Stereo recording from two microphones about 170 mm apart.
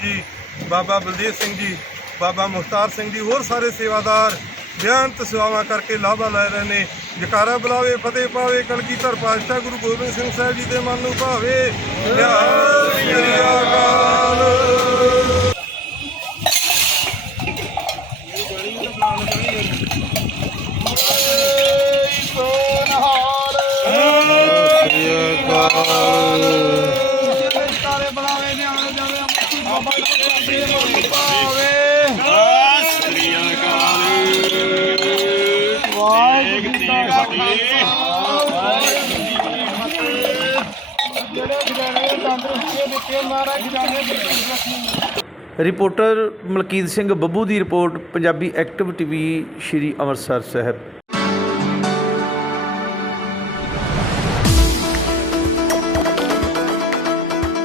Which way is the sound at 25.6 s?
Centre (ahead or behind).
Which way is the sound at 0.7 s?
15° right (ahead or behind).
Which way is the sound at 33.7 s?
20° left (ahead or behind).